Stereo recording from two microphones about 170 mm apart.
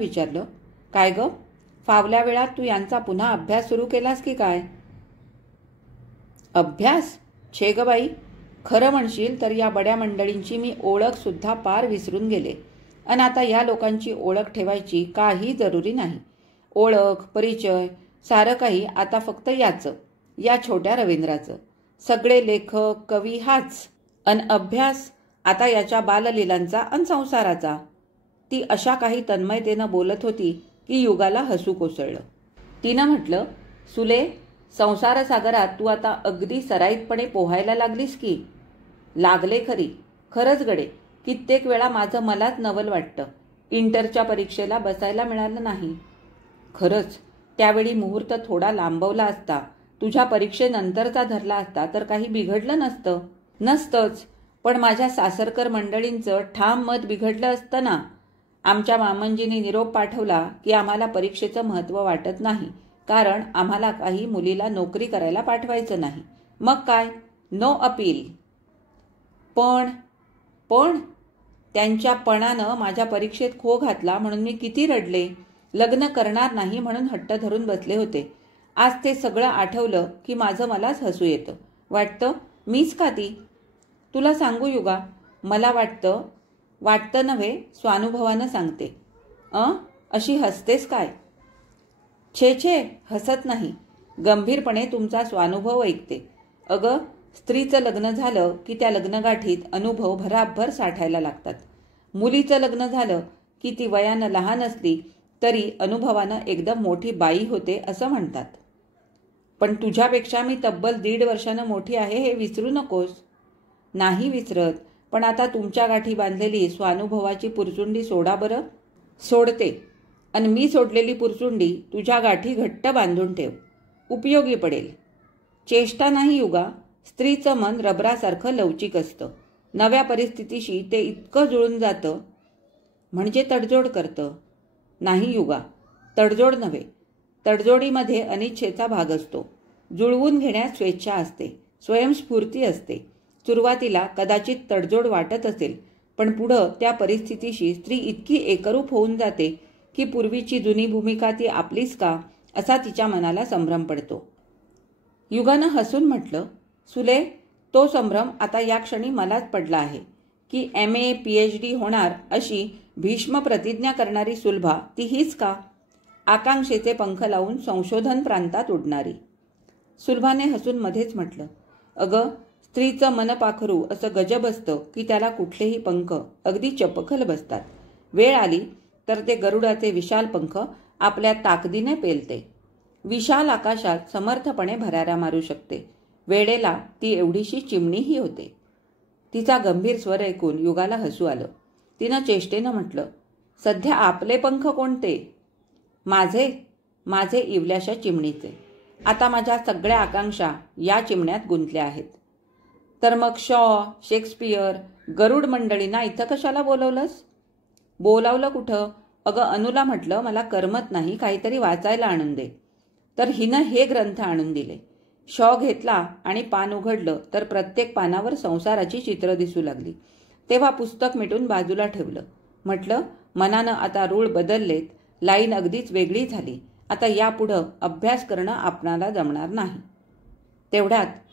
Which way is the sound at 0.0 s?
40° right (ahead or behind).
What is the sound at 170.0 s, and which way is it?
Speech, 40° right (ahead or behind).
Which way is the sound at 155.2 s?
40° right (ahead or behind).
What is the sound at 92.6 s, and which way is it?
A woman's voice, 40° right (ahead or behind).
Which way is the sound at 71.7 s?
40° right (ahead or behind).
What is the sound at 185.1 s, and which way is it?
Speech, 30° right (ahead or behind).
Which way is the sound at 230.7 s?
35° right (ahead or behind).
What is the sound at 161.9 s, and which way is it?
Speech, 40° right (ahead or behind).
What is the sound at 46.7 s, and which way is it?
A woman's voice, 35° right (ahead or behind).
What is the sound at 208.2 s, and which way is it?
A woman's voice, 35° right (ahead or behind).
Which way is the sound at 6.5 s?
40° right (ahead or behind).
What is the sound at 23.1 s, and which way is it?
A woman's voice, 40° right (ahead or behind).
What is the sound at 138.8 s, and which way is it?
Speech, 45° right (ahead or behind).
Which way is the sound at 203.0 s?
35° right (ahead or behind).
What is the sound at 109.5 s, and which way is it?
A woman's voice, 45° right (ahead or behind).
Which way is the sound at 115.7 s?
45° right (ahead or behind).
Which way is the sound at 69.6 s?
35° right (ahead or behind).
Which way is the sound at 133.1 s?
45° right (ahead or behind).